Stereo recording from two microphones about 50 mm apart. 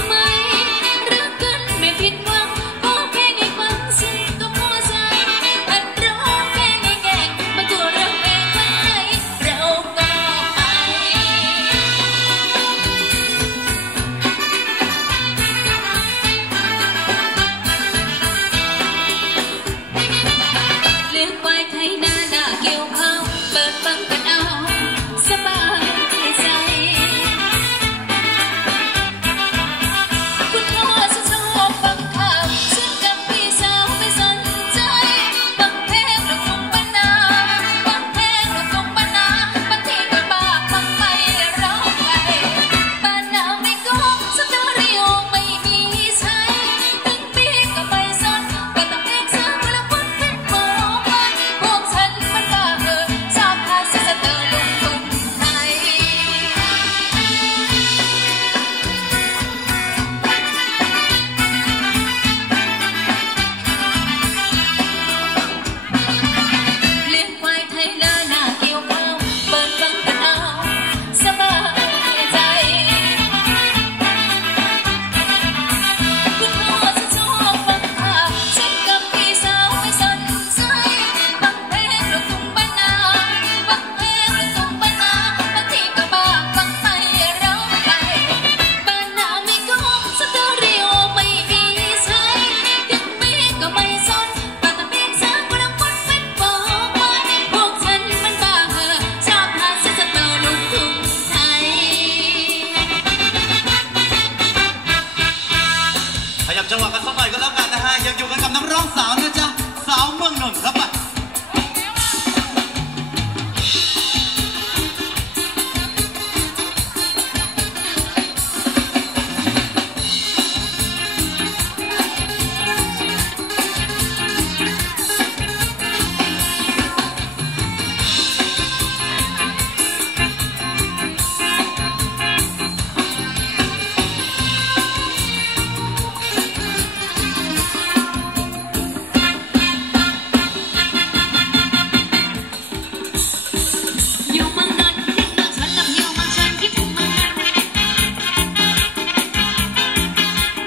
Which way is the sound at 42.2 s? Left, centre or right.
Left.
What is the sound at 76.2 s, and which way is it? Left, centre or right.
Music, left.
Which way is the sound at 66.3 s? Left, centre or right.
Centre.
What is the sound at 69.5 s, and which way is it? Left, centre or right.
Music, left.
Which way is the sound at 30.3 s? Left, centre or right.
Left.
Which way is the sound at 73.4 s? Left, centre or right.
Left.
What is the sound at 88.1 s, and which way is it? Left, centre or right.
Music, left.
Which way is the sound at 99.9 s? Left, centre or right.
Centre.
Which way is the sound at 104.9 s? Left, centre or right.
Right.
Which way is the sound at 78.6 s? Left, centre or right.
Left.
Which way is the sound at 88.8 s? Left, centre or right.
Centre.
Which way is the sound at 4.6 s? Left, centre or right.
Right.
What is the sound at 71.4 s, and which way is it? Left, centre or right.
Music, left.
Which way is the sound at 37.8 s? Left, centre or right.
Left.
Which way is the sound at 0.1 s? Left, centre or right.
Right.